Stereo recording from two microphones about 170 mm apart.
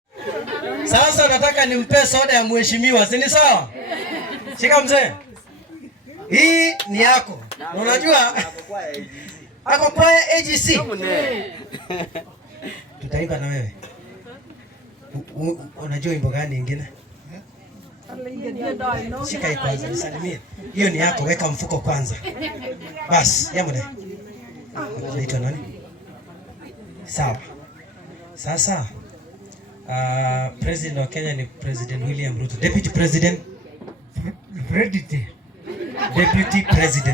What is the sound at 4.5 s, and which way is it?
A man's voice, 40° left (ahead or behind).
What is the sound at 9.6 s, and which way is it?
Speech, 50° left (ahead or behind).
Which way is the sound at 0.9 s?
60° left (ahead or behind).